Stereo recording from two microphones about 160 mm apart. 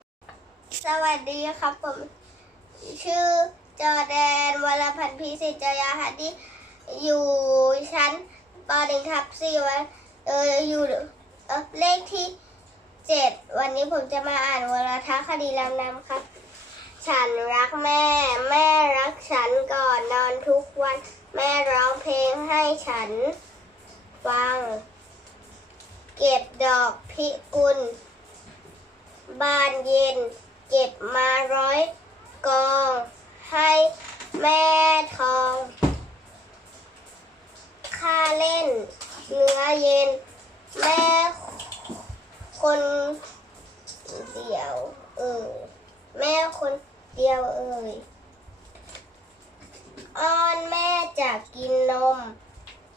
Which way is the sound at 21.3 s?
15° right (ahead or behind).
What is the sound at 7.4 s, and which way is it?
A child's voice, 15° left (ahead or behind).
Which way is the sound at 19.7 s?
15° right (ahead or behind).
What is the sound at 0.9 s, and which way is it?
Child singing, 10° right (ahead or behind).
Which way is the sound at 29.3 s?
15° right (ahead or behind).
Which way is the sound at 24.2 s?
10° right (ahead or behind).